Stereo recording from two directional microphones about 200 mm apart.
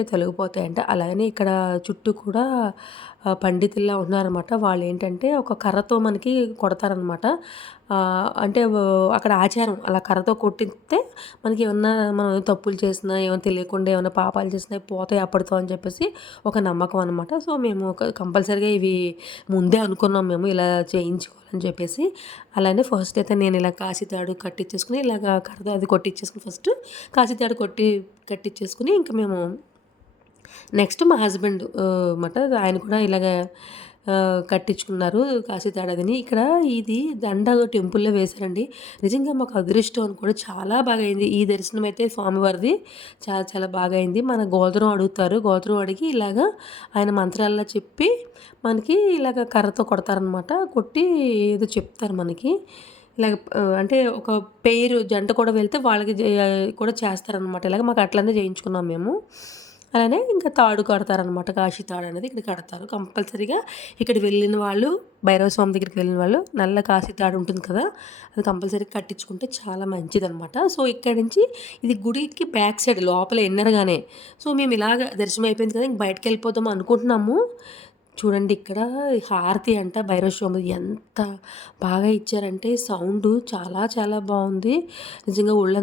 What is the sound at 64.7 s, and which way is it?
A woman's voice, 40° left (ahead or behind).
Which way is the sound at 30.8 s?
35° left (ahead or behind).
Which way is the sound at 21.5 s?
25° left (ahead or behind).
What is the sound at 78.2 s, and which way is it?
A woman's voice, 30° left (ahead or behind).